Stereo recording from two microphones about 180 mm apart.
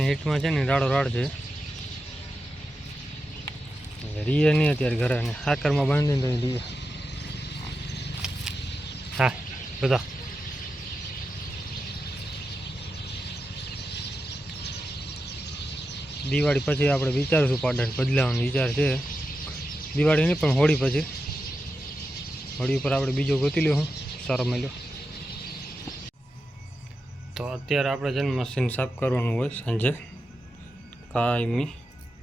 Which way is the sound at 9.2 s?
5° right (ahead or behind).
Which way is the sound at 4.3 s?
5° left (ahead or behind).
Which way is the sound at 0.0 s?
Centre (ahead or behind).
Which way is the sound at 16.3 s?
5° left (ahead or behind).